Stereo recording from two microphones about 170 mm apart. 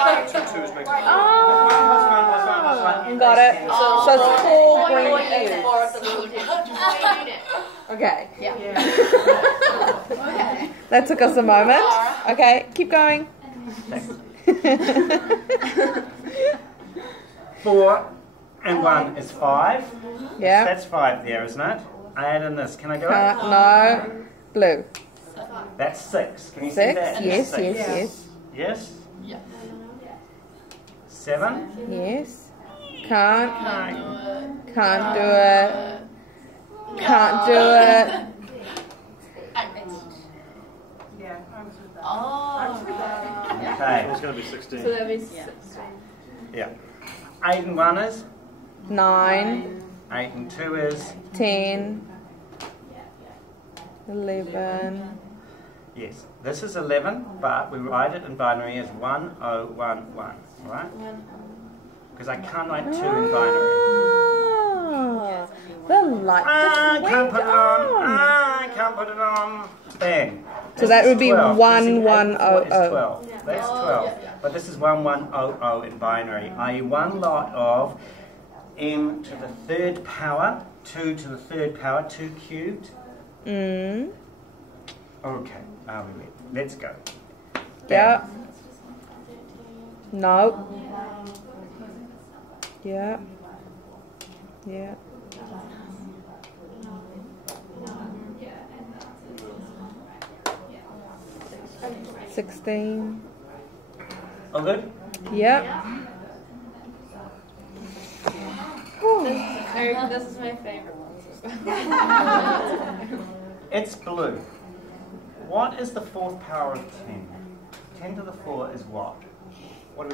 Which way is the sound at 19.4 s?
5° left (ahead or behind).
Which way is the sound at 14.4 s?
50° left (ahead or behind).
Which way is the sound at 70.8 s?
50° left (ahead or behind).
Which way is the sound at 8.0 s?
65° left (ahead or behind).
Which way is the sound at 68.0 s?
5° left (ahead or behind).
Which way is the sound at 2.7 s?
55° left (ahead or behind).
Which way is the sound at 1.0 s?
55° left (ahead or behind).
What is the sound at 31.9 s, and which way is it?
Speech, 55° left (ahead or behind).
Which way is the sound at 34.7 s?
55° left (ahead or behind).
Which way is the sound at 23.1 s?
60° left (ahead or behind).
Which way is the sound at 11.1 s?
50° left (ahead or behind).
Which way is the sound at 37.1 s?
55° left (ahead or behind).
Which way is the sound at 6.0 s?
35° left (ahead or behind).